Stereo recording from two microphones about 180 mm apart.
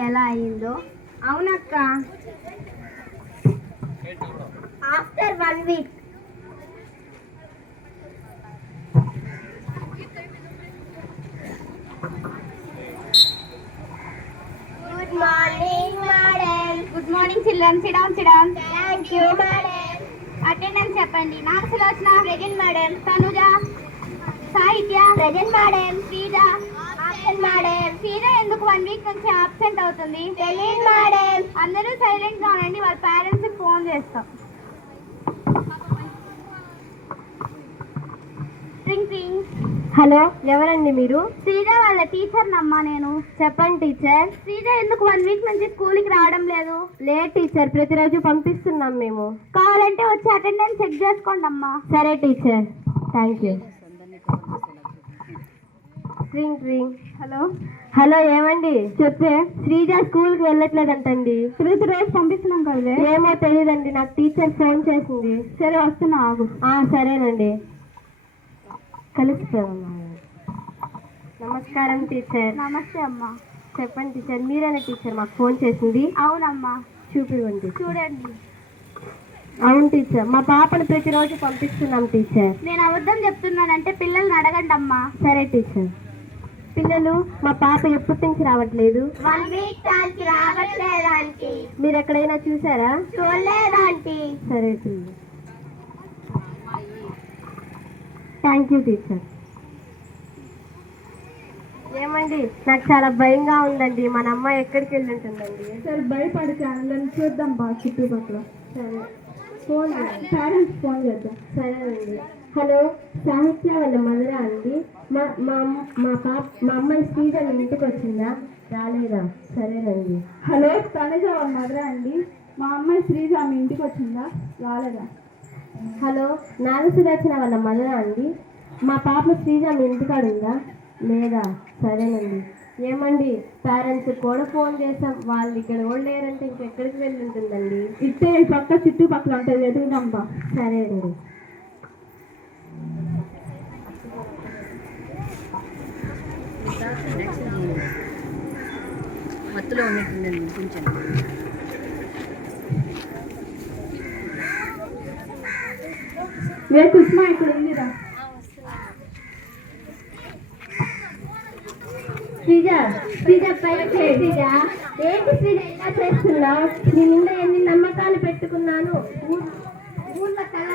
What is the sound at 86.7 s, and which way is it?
A woman's voice, 30° left (ahead or behind).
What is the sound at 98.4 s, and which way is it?
A woman's voice, 30° left (ahead or behind).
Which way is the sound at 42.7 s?
35° left (ahead or behind).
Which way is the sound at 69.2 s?
25° left (ahead or behind).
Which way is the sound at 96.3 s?
20° left (ahead or behind).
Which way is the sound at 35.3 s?
35° left (ahead or behind).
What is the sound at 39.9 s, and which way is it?
A child's voice, 35° left (ahead or behind).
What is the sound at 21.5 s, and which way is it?
A child's voice, 40° left (ahead or behind).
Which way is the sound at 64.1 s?
40° left (ahead or behind).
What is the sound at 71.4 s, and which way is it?
Speech, 30° left (ahead or behind).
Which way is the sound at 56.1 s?
35° left (ahead or behind).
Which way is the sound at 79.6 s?
40° left (ahead or behind).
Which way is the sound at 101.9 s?
20° left (ahead or behind).